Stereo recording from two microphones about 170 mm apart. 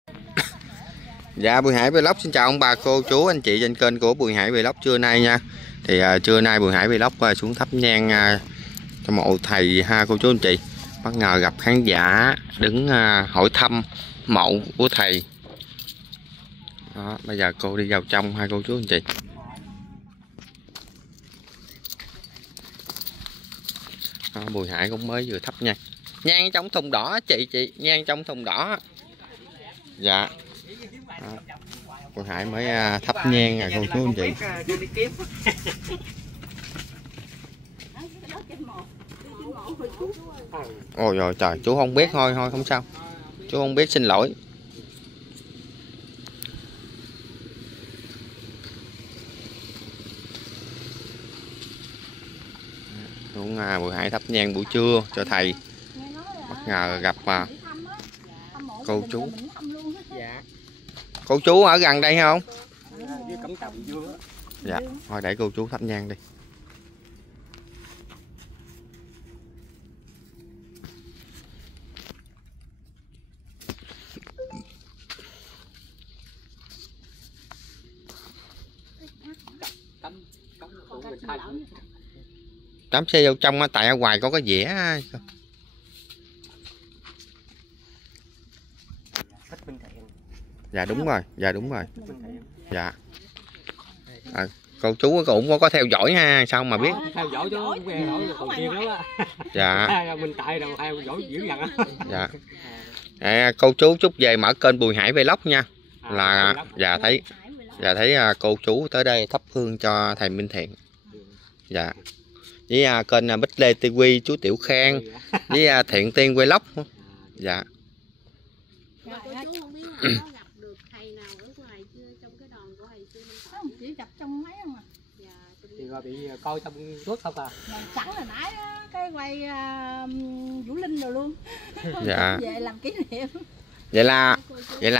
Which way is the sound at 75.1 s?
10° right (ahead or behind).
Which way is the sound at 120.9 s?
90° right.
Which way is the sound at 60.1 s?
45° left (ahead or behind).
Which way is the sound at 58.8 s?
Centre (ahead or behind).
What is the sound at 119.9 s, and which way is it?
Speech, 20° right (ahead or behind).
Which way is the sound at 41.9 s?
25° right (ahead or behind).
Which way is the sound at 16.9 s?
5° right (ahead or behind).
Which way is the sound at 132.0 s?
10° right (ahead or behind).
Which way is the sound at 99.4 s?
15° right (ahead or behind).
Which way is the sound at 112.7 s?
5° left (ahead or behind).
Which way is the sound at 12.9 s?
10° right (ahead or behind).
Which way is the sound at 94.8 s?
15° right (ahead or behind).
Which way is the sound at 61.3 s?
10° right (ahead or behind).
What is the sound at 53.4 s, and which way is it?
Speech, 10° right (ahead or behind).